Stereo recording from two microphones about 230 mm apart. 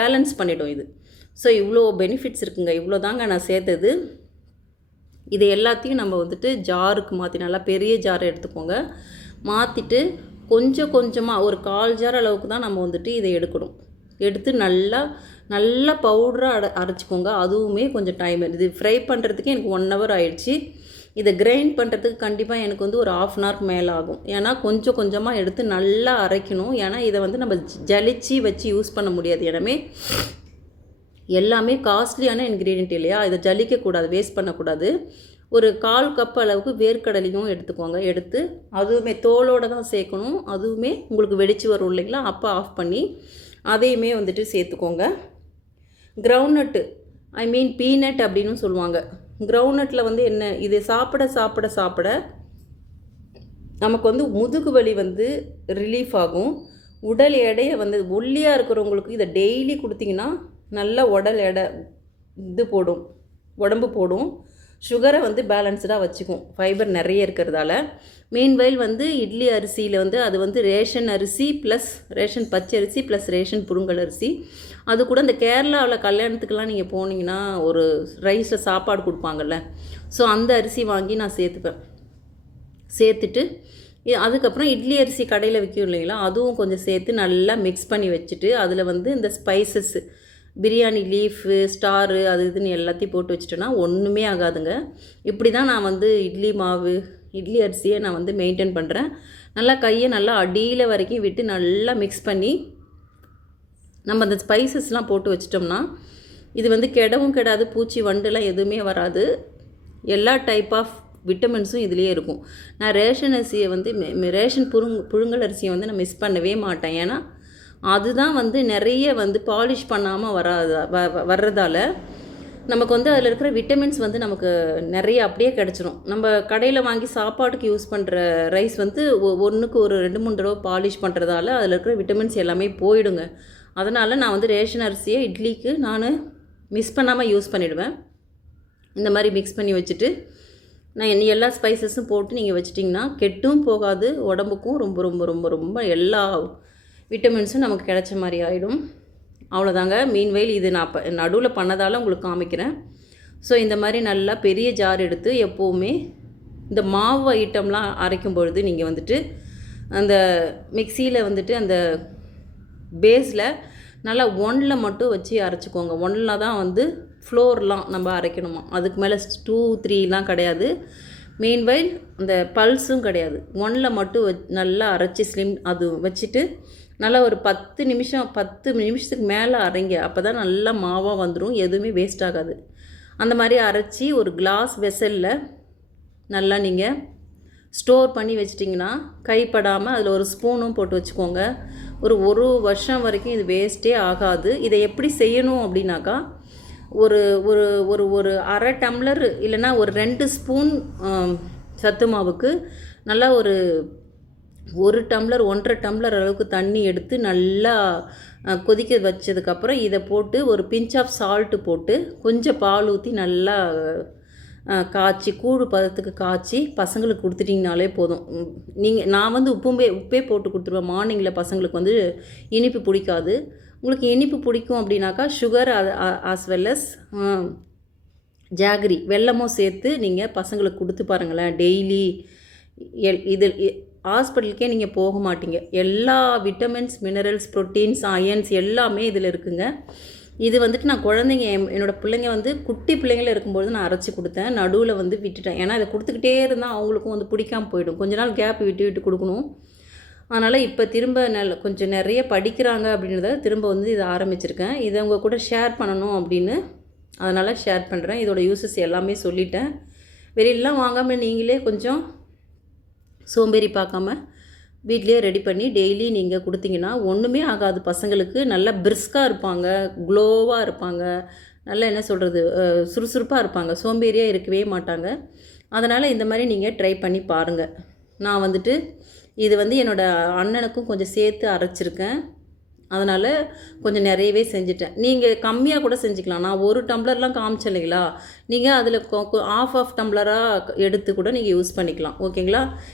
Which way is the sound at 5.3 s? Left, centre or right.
Centre.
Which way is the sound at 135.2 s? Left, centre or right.
Centre.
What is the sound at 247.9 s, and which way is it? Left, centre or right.
A woman's voice, centre.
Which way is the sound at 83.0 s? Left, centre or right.
Centre.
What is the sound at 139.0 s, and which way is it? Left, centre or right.
A woman's voice, centre.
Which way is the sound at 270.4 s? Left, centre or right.
Centre.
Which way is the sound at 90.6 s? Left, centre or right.
Centre.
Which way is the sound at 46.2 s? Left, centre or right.
Centre.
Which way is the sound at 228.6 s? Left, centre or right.
Centre.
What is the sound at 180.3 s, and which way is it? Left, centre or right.
Speech, centre.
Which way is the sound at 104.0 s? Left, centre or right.
Centre.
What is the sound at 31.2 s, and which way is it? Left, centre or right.
Speech, centre.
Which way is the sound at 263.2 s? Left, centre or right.
Centre.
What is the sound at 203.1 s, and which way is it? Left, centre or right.
A woman's voice, centre.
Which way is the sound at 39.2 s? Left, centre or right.
Centre.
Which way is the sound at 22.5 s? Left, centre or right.
Centre.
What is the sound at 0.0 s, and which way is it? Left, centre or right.
Speech, centre.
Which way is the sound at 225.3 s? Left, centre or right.
Centre.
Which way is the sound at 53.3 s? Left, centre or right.
Centre.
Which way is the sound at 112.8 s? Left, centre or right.
Centre.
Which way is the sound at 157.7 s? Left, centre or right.
Centre.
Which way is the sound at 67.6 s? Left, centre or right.
Centre.